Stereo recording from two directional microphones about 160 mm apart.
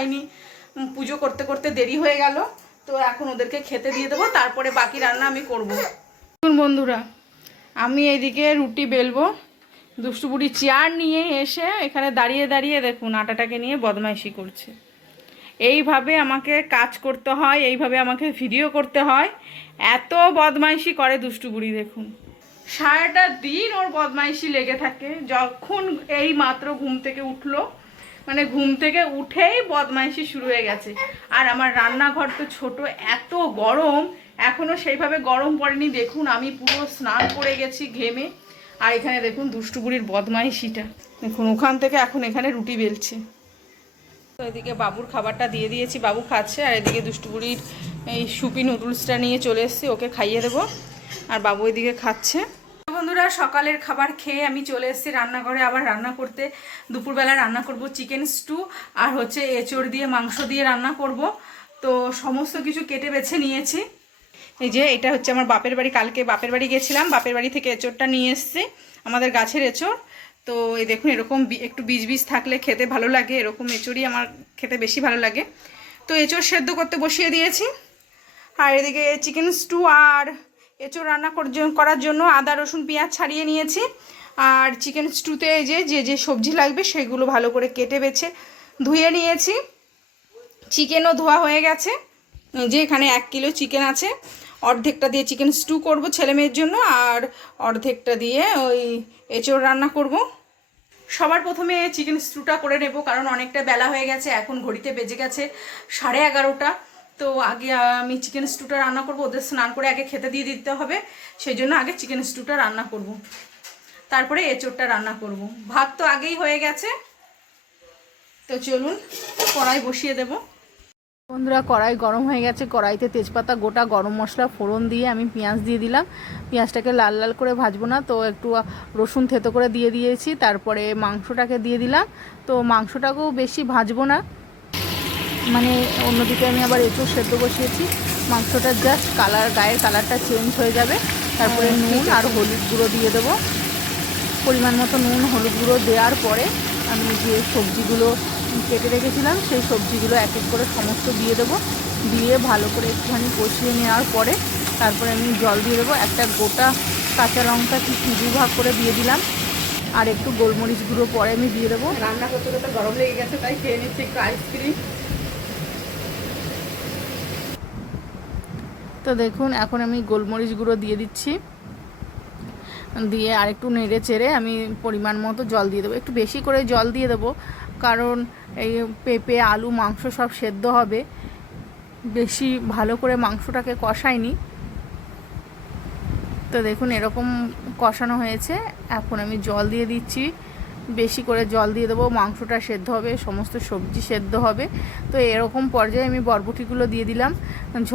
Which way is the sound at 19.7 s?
15° right (ahead or behind).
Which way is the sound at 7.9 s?
15° right (ahead or behind).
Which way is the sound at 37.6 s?
10° right (ahead or behind).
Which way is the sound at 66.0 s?
Centre (ahead or behind).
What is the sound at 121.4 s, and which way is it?
Speech, 20° left (ahead or behind).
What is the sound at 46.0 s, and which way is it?
A woman's voice, centre (ahead or behind).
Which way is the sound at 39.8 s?
15° right (ahead or behind).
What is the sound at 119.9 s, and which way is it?
Speech, 5° right (ahead or behind).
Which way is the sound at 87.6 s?
Centre (ahead or behind).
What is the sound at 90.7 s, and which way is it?
Speech, centre (ahead or behind).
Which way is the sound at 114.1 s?
Centre (ahead or behind).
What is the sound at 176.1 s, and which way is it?
Speech, 15° left (ahead or behind).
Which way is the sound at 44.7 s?
5° left (ahead or behind).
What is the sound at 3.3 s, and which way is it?
A woman's voice, centre (ahead or behind).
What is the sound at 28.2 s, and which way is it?
A woman's voice, 15° right (ahead or behind).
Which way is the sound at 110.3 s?
Centre (ahead or behind).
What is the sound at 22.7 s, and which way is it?
A woman's voice, centre (ahead or behind).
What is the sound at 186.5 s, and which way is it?
Speech, 10° left (ahead or behind).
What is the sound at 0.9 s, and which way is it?
Speech, centre (ahead or behind).